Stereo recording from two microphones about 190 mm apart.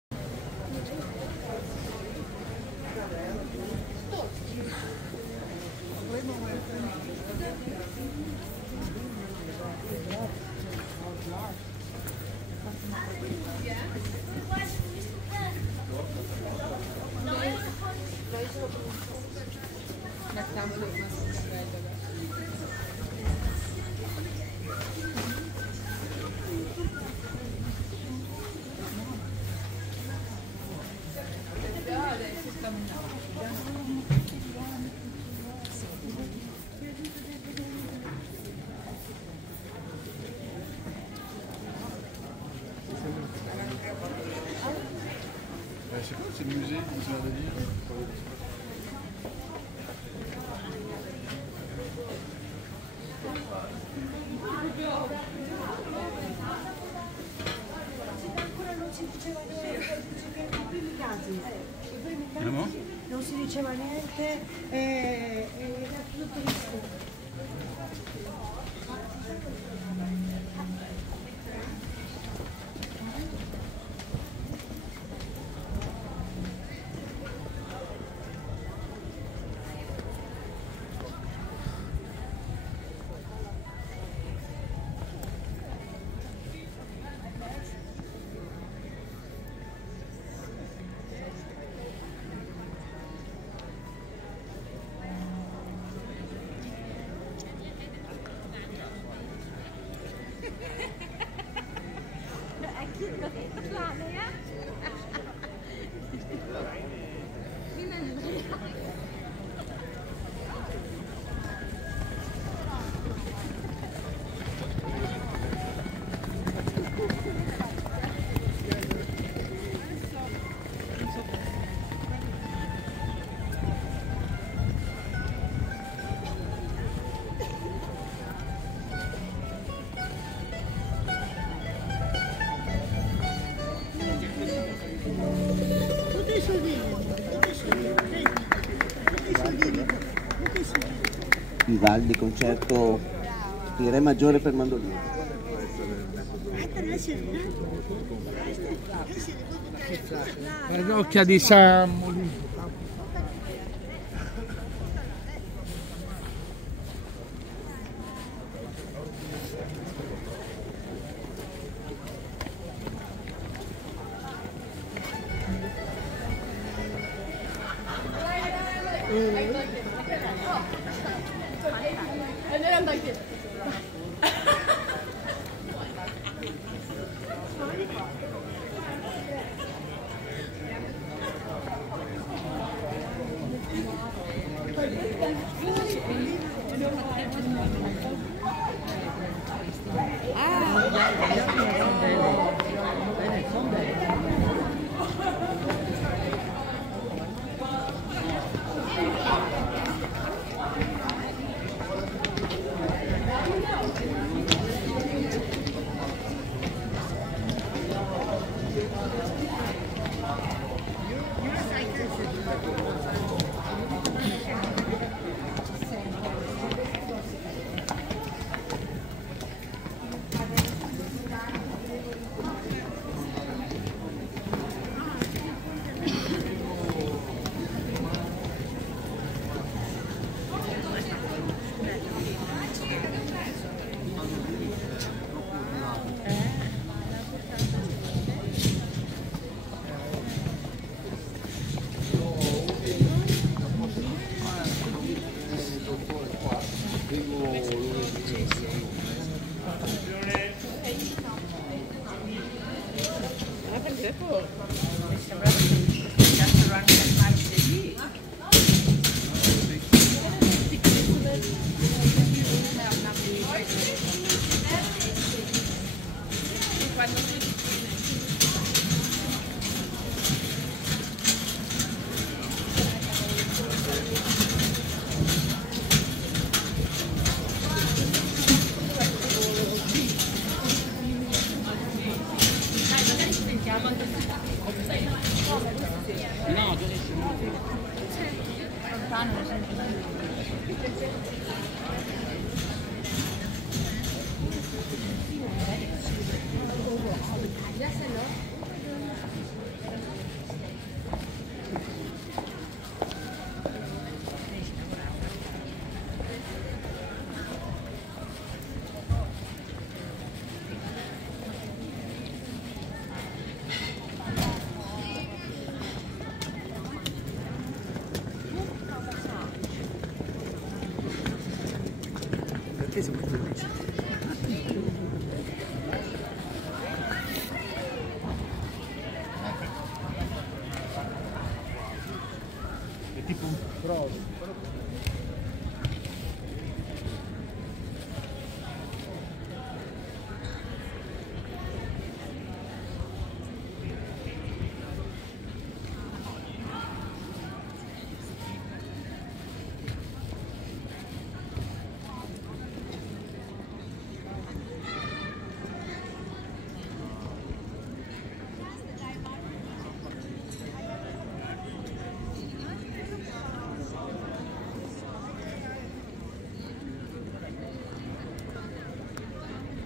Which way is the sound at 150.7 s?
50° left (ahead or behind).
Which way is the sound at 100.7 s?
45° right (ahead or behind).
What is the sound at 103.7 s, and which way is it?
Vehicle, 10° left (ahead or behind).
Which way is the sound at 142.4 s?
15° right (ahead or behind).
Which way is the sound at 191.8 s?
70° right (ahead or behind).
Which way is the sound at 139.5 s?
65° right (ahead or behind).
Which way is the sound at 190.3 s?
45° right (ahead or behind).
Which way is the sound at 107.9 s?
20° left (ahead or behind).